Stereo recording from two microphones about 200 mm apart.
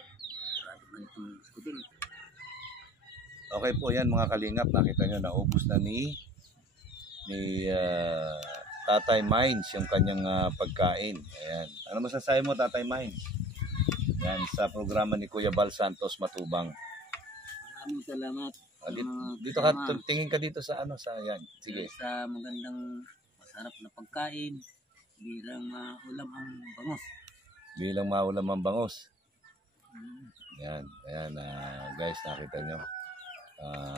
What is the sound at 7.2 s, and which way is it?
Speech, 20° right (ahead or behind).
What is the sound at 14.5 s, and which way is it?
Speech, 20° right (ahead or behind).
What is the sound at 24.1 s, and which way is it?
Speech, 5° left (ahead or behind).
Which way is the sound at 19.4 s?
20° right (ahead or behind).